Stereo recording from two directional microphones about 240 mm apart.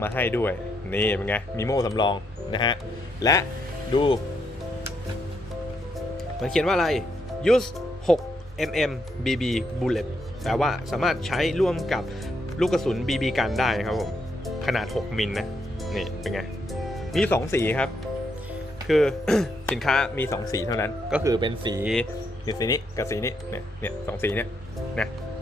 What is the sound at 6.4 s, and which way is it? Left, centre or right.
Speech, centre.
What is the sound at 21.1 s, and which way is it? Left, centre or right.
Speech, centre.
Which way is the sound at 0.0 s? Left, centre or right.
Centre.